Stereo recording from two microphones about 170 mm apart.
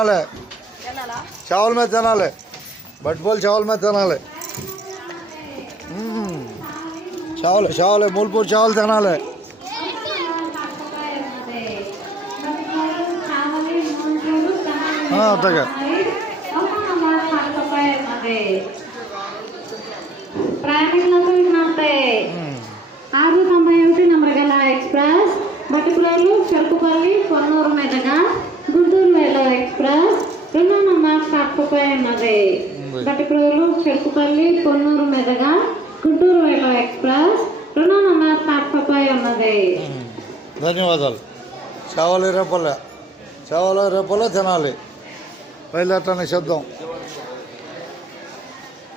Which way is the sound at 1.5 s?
10° left (ahead or behind).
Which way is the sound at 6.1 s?
20° left (ahead or behind).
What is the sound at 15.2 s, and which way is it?
A man's voice, 20° left (ahead or behind).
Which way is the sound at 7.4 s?
35° left (ahead or behind).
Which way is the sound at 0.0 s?
Centre (ahead or behind).